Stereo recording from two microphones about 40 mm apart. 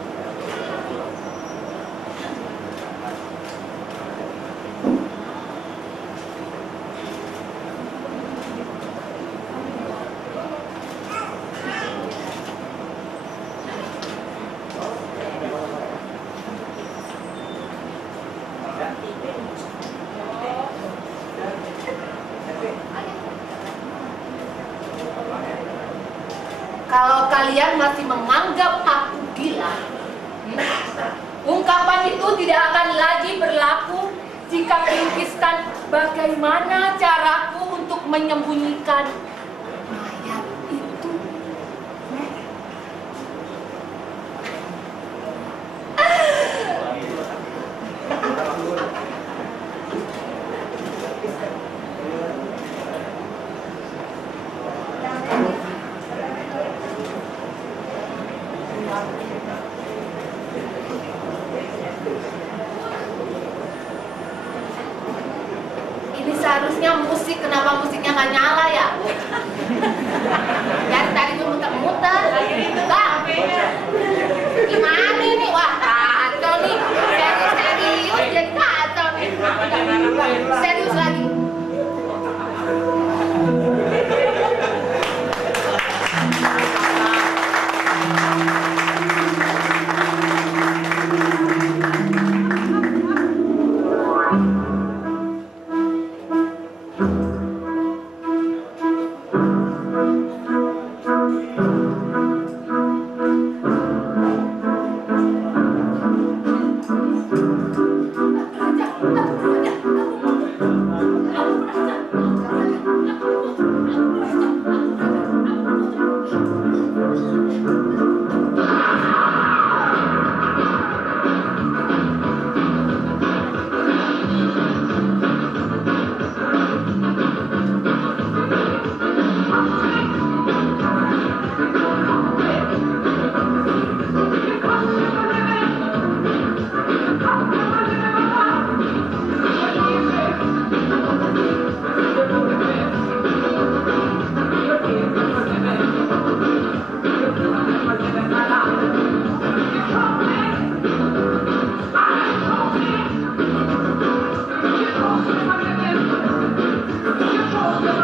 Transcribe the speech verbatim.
Kalau kalian masih menganggap aku gila, ungkapan itu tidak akan lagi berlaku jika melukiskan bagaimana caraku untuk menyembunyikan mayat itu. Ini seharusnya musik, kenapa musiknya nggak nyala ya? Dari tadi gue muter-muter, bang. Gimana nih? Wah kacau nih, serius-serius jadi kacau nih. Serius lagi.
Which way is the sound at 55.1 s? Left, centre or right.
Centre.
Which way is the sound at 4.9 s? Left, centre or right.
Centre.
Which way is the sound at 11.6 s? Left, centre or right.
Centre.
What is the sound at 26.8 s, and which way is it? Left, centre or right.
A woman's voice, centre.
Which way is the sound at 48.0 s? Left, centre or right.
Centre.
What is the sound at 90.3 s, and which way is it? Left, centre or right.
Music, centre.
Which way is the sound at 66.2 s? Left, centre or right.
Centre.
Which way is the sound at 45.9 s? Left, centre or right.
Centre.